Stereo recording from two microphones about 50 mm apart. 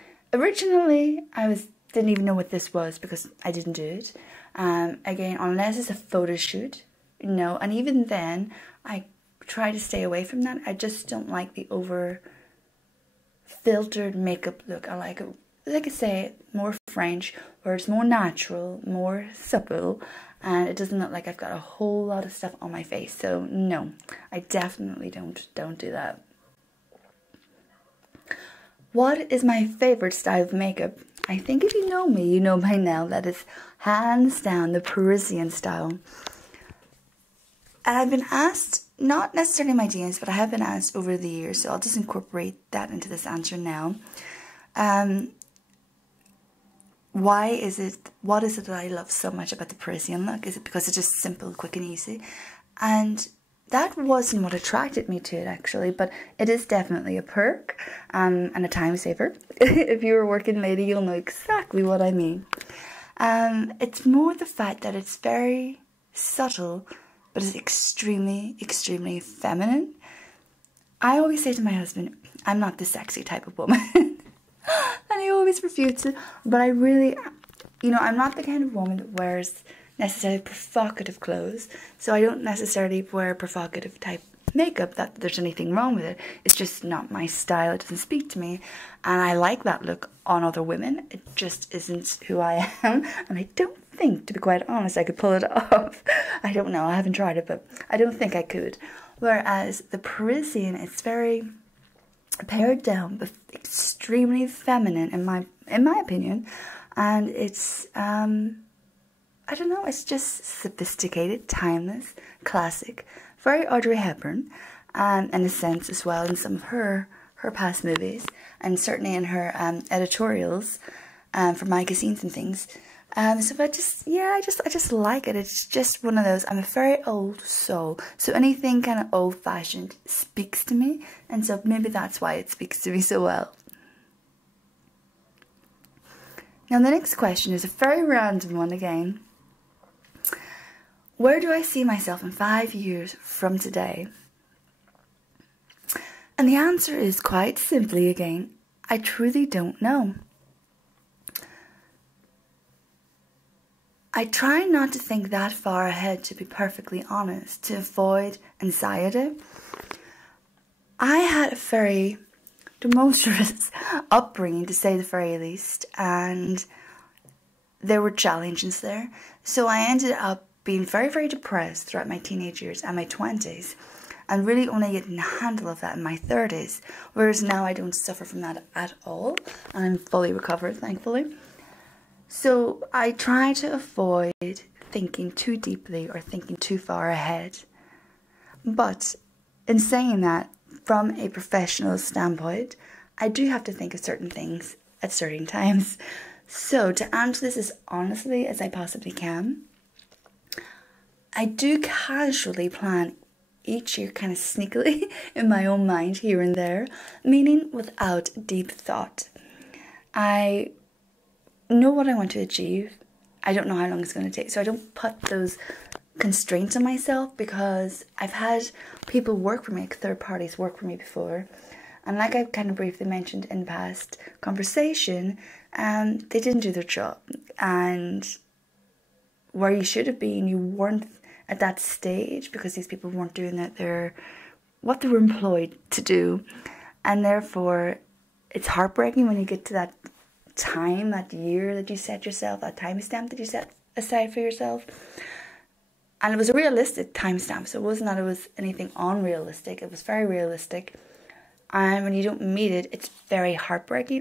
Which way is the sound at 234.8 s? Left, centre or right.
Left.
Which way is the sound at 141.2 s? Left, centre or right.
Right.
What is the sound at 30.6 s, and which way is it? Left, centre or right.
A woman's voice, centre.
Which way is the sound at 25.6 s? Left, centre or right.
Right.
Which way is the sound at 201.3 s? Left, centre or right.
Centre.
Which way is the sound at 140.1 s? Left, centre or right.
Right.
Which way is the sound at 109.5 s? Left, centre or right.
Left.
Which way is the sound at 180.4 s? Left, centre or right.
Centre.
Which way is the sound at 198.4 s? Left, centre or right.
Centre.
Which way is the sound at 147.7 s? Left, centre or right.
Right.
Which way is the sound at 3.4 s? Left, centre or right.
Right.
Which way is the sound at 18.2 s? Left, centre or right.
Right.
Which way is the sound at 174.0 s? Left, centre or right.
Centre.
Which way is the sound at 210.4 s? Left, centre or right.
Centre.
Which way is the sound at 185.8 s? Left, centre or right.
Left.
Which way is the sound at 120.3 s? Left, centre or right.
Right.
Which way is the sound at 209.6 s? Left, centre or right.
Centre.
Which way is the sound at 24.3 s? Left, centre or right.
Right.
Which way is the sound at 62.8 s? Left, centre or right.
Centre.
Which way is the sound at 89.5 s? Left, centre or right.
Left.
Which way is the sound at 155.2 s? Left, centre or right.
Right.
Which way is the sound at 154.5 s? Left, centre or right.
Right.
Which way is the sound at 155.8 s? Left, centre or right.
Right.